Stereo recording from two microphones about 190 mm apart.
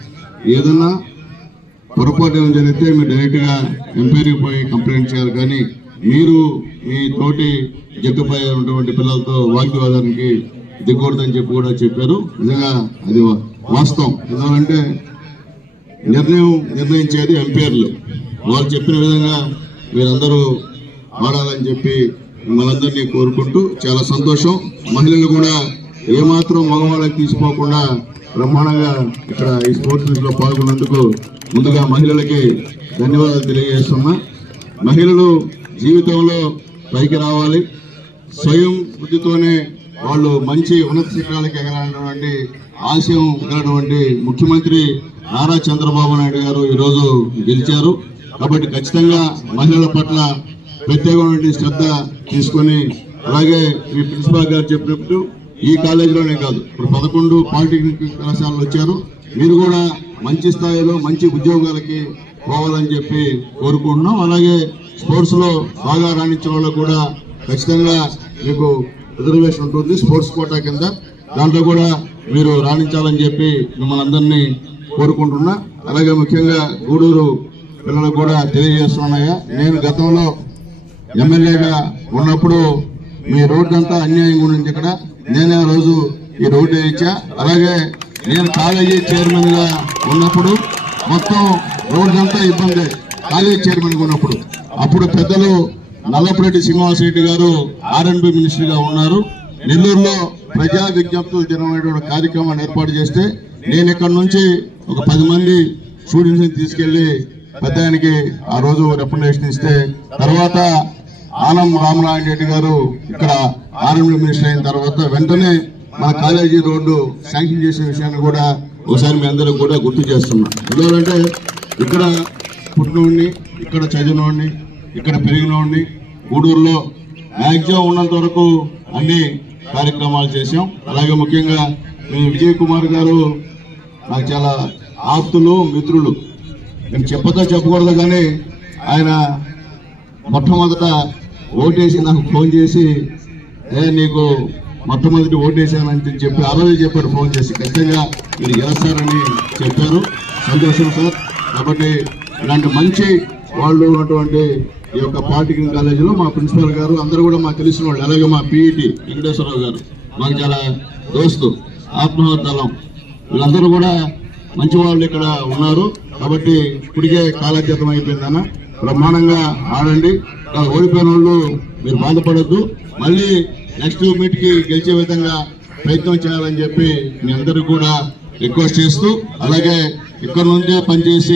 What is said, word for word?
ఏదన్నా పొరపాటు ఏమైనా జరిగితే మీరు డైరెక్ట్గా ఎంపైరీకి పోయి కంప్లైంట్ చేయాలి, కానీ మీరు మీ తోటి జట్టుపై ఉన్నటువంటి పిల్లలతో వాగ్వివాదానికి దిగకూడదని చెప్పి కూడా చెప్పారు. నిజంగా అది వాస్తవం. ఎందుకంటే నిర్ణయం నిర్ణయించేది ఎంపైర్లు. వాళ్ళు చెప్పిన విధంగా మీరందరూ ఆడాలని చెప్పి మనందరినీ కోరుకుంటూ చాలా సంతోషం. మహిళలు కూడా ఏమాత్రం మగవాళ్ళకి తీసిపోకుండా బ్రహ్మాండంగా ఇక్కడ ఈ స్పోర్ట్స్ మీట్ లో పాల్గొన్నందుకు ముందుగా మహిళలకి ధన్యవాదాలు తెలియజేస్తున్నా. మహిళలు జీవితంలో పైకి రావాలి, స్వయం బుద్ధితోనే వాళ్ళు మంచి ఉన్నత శిఖరాలకు ఎగరాలన్నటువంటి ఆశయం ఉన్నటువంటి ముఖ్యమంత్రి నారా చంద్రబాబు నాయుడు గారు ఈరోజు గెలిచారు. కాబట్టి ఖచ్చితంగా మహిళల పట్ల ప్రత్యేకమైన శ్రద్ధ తీసుకొని, అలాగే మీ ప్రిన్సిపాల్ గారు చెప్పినట్టు ఈ కాలేజీలోనే కాదు, ఇప్పుడు పదకొండు పాలిటెక్నిక్ కళాశాలలు వచ్చారు, మీరు కూడా మంచి స్థాయిలో మంచి ఉద్యోగాలకి పోవాలని చెప్పి కోరుకుంటున్నాం. అలాగే స్పోర్ట్స్ లో బాగా రాణించిన వాళ్ళకు కూడా ఖచ్చితంగా మీకు రిజర్వేషన్ ఉంటుంది స్పోర్ట్స్ కోటా కింద, దాంట్లో కూడా మీరు రాణించాలని చెప్పి మిమ్మల్ని అందరినీ కోరుకుంటున్నా. అలాగే ముఖ్యంగా గూడూరు పిల్లలకు కూడా తెలియజేస్తున్నాయా, నేను గతంలో ఎమ్మెల్యేగా ఉన్నప్పుడు మీ రోడ్డు అంతా అన్యాయంగా ఉంది, ఇక్కడ నేనే రోజు ఈ రోడ్డు వేయించా. అలాగే నేను కాలేజీ చైర్మన్ గా ఉన్నప్పుడు మొత్తం రోడ్డు అంతా ఇబ్బంది, కాలేజీ చైర్మన్ గా ఉన్నప్పుడు అప్పుడు పెద్దలు నల్లపురెడ్డి శ్రీనివాసరెడ్డి గారు ఆర్ అండ్ బి మినిస్టర్ గా ఉన్నారు. నెల్లూరులో ప్రజా విజ్ఞప్తులు దినమైనటువంటి కార్యక్రమాన్ని ఏర్పాటు చేస్తే నేను ఇక్కడ నుంచి ఒక పది మంది స్టూడెంట్స్ ని తీసుకెళ్లి పెద్ద ఆయనకి ఆ రోజు రిప్రజెంటేషన్ ఇస్తే, తర్వాత ఆనం రామనారాయణ రెడ్డి గారు ఇక్కడ ఆర్ఎండ్బి మినిస్టర్ అయిన తర్వాత వెంటనే మన కాలేజీ రోడ్డు శాంక్షన్ చేసిన విషయాన్ని కూడా ఒకసారి మీ అందరూ కూడా గుర్తు చేస్తున్నాం. ఎందుకంటే ఇక్కడ పుట్టినోడిని, ఇక్కడ చదివినోడిని, ఇక్కడ పెరిగినోడిని, గూడూరులో మ్యాక్సిమం ఉన్నంత వరకు అన్ని కార్యక్రమాలు చేశాం. అలాగే ముఖ్యంగా మీ విజయ్ కుమార్ గారు నాకు చాలా ఆప్తులు, మిత్రులు. నేను చెప్పతో చెప్పకూడదు కానీ ఆయన మొట్టమొదట ఓటేసి నాకు ఫోన్ చేసి, ఏ నీకు మొట్టమొదటి ఓటేసానని చెప్పి ఆ రోజు చెప్పారు ఫోన్ చేసి, ఖచ్చితంగా మీరు గెలుస్తారని చెప్పారు. సంతోషం సార్. కాబట్టి ఇలాంటి మంచి వాళ్ళు ఉన్నటువంటి ఈ యొక్క పాలిటెక్నిక్ కాలేజీలో మా ప్రిన్సిపల్ గారు అందరూ కూడా మాకు తెలిసిన వాళ్ళు, అలాగే మా పీఈటీ వెంకటేశ్వరరావు గారు మాకు చాలా దోస్తు, ఆత్మహత్యలం, వీళ్ళందరూ కూడా మంచి వాళ్ళు ఇక్కడ ఉన్నారు. కాబట్టి ఇప్పటికే కాలజ్ఞాతం అయిపోయిందన్న, బ్రహ్మాండంగా ఆడండి. ఓడిపోయిన వాళ్ళు మీరు బాధపడద్దు, మళ్ళీ నెక్స్ట్ మీట్ కి గెలిచే విధంగా ప్రయత్నం చేయాలని చెప్పి మీ అందరికీ కూడా రిక్వెస్ట్ చేస్తూ, అలాగే ఇక్కడ నుంచే పనిచేసి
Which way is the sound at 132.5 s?
5° left (ahead or behind).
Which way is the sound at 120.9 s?
Centre (ahead or behind).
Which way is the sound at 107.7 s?
25° right (ahead or behind).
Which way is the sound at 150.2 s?
35° right (ahead or behind).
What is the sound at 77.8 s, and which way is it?
A man's voice, centre (ahead or behind).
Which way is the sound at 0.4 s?
10° left (ahead or behind).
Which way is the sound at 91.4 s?
35° right (ahead or behind).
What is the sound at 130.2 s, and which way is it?
A man's voice, 10° left (ahead or behind).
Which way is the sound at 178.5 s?
5° left (ahead or behind).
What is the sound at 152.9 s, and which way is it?
A man's voice, 5° left (ahead or behind).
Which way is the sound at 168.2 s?
10° left (ahead or behind).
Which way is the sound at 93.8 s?
50° right (ahead or behind).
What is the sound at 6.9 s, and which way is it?
A man's voice, 5° left (ahead or behind).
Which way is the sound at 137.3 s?
5° left (ahead or behind).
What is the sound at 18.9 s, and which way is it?
A man's voice, 5° left (ahead or behind).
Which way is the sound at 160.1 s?
Centre (ahead or behind).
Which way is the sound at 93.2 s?
Centre (ahead or behind).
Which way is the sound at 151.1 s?
35° right (ahead or behind).